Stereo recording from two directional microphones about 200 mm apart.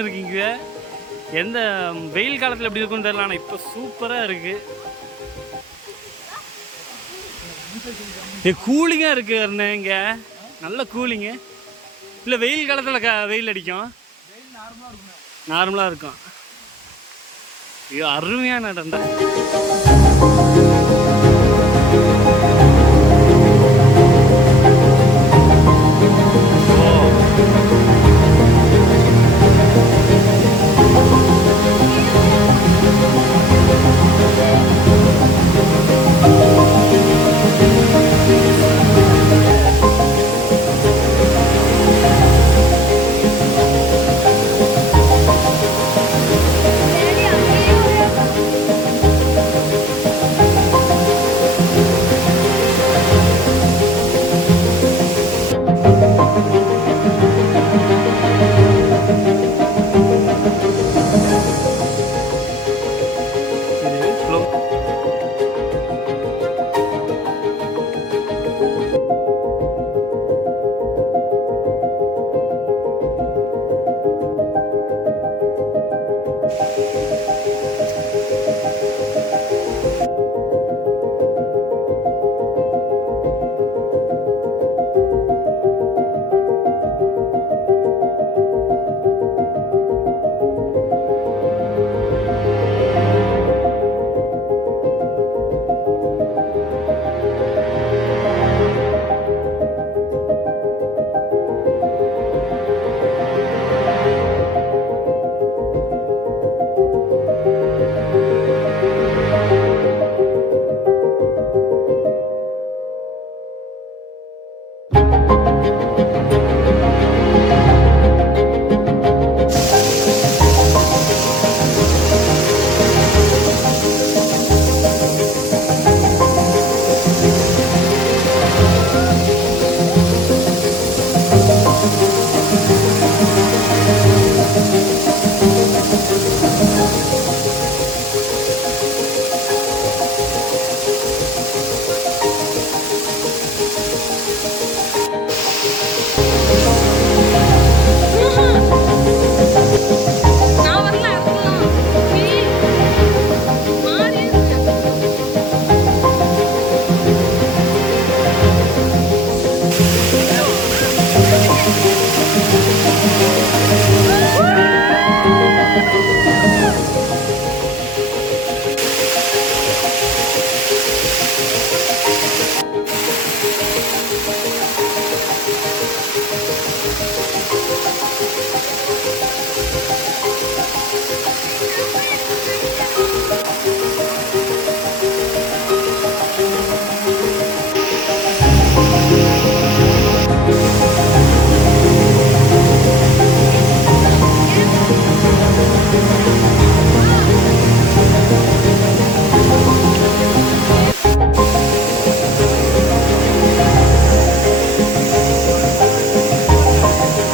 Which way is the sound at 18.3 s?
Centre (ahead or behind).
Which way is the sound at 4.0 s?
Centre (ahead or behind).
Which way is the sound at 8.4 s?
Centre (ahead or behind).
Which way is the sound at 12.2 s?
5° left (ahead or behind).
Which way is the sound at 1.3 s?
5° left (ahead or behind).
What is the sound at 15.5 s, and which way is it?
Speech, 40° right (ahead or behind).